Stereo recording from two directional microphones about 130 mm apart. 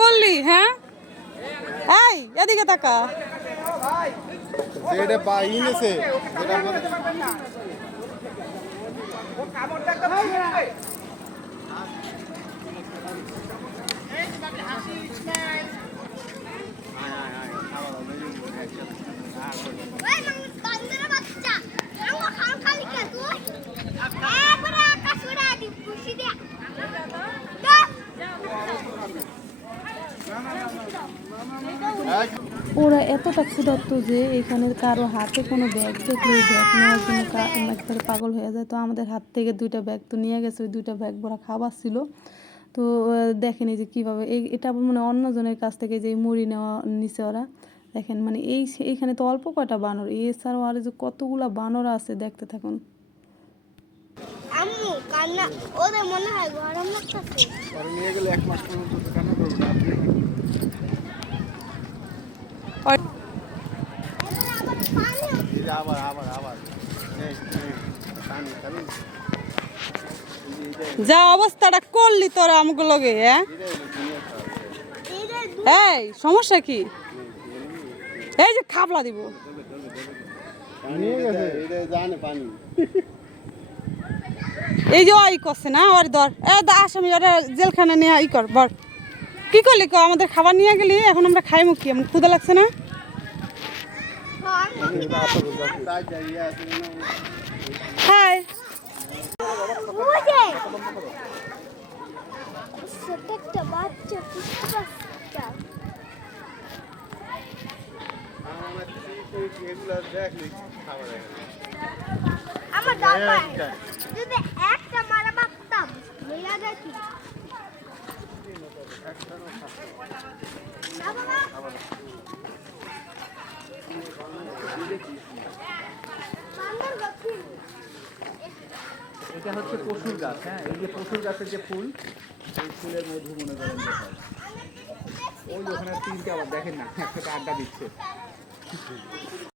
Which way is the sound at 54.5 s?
45° right (ahead or behind).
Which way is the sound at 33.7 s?
30° left (ahead or behind).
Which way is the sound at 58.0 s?
45° right (ahead or behind).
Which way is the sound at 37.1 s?
10° left (ahead or behind).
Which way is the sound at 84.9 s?
45° right (ahead or behind).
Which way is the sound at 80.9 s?
50° right (ahead or behind).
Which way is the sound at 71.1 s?
50° right (ahead or behind).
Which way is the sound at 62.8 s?
20° right (ahead or behind).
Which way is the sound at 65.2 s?
20° left (ahead or behind).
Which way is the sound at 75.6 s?
35° right (ahead or behind).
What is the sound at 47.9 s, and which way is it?
A woman's voice, 30° left (ahead or behind).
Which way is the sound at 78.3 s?
40° right (ahead or behind).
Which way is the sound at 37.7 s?
25° left (ahead or behind).